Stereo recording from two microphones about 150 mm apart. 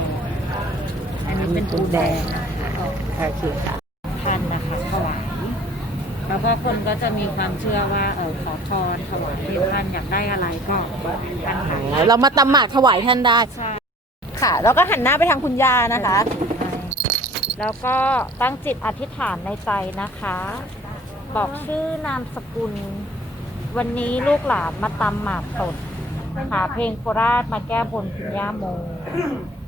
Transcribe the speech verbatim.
อันนี้เป็นปูแดงนะคะโอเคค่ะท่านนะคะถวายแล้วก็คนก็จะมีความเชื่อว่าเออขอพรถวายให้ท่านอยากได้อะไรก็ท่านหายเรามาตำหมากถวายท่านได้ใช่ค่ะแล้วก็หันหน้าไปทางคุณย่านะคะแล้วก็ตั้งจิตอธิษฐานในใจนะคะบอกชื่อนามสกุลวันนี้ลูกหลานมาตำหมากสดหาเพลงโคราชมาแก้บนคุณย่าโม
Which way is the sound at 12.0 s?
25° right (ahead or behind).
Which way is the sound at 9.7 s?
85° left.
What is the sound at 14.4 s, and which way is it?
Speech, 20° left (ahead or behind).